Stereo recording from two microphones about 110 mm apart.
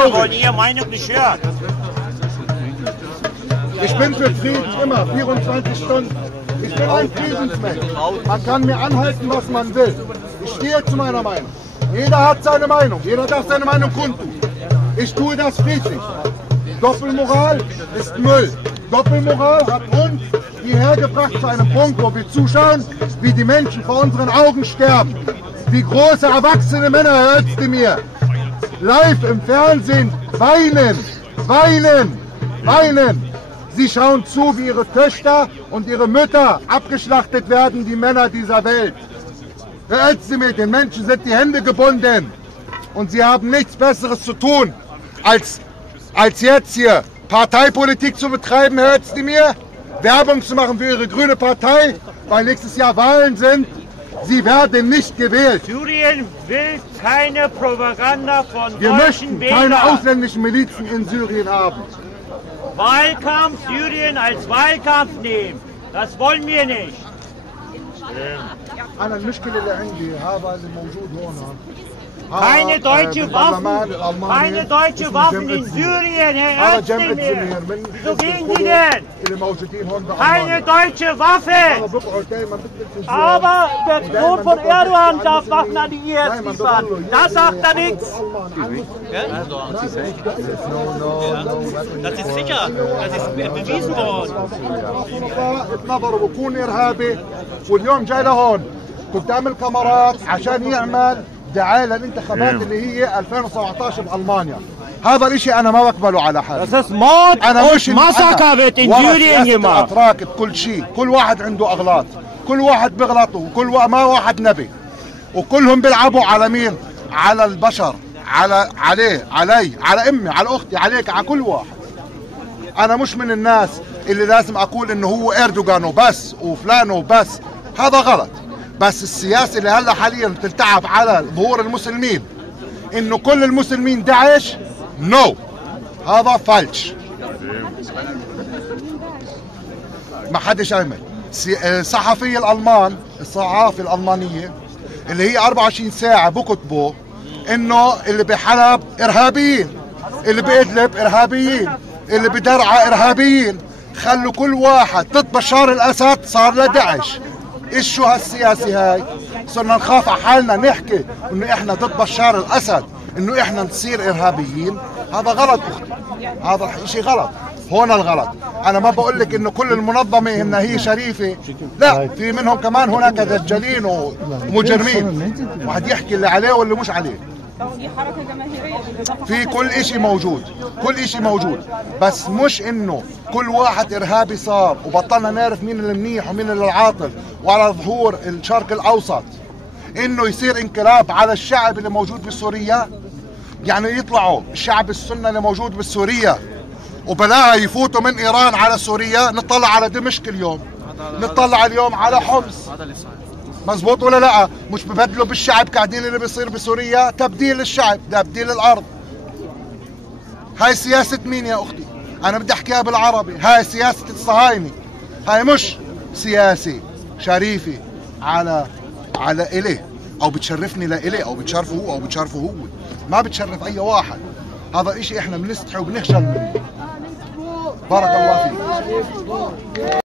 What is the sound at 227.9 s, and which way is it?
Speech, 10° right (ahead or behind).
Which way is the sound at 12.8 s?
Centre (ahead or behind).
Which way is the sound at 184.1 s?
5° right (ahead or behind).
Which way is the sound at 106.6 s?
30° right (ahead or behind).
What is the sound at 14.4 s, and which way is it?
Music, 25° right (ahead or behind).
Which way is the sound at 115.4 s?
5° left (ahead or behind).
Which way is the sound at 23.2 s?
35° left (ahead or behind).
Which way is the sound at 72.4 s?
40° right (ahead or behind).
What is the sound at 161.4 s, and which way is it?
Speech, 5° left (ahead or behind).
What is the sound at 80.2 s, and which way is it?
Speech, 15° left (ahead or behind).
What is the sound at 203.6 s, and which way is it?
A man's voice, centre (ahead or behind).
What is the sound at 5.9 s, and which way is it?
Speech, 30° left (ahead or behind).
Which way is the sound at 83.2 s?
5° left (ahead or behind).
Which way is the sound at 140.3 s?
5° left (ahead or behind).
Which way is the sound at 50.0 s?
20° left (ahead or behind).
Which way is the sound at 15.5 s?
30° right (ahead or behind).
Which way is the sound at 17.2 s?
20° left (ahead or behind).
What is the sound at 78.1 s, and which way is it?
Speech, 30° right (ahead or behind).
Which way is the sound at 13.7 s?
5° left (ahead or behind).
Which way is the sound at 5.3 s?
15° left (ahead or behind).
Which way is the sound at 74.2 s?
35° right (ahead or behind).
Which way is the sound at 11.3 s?
30° right (ahead or behind).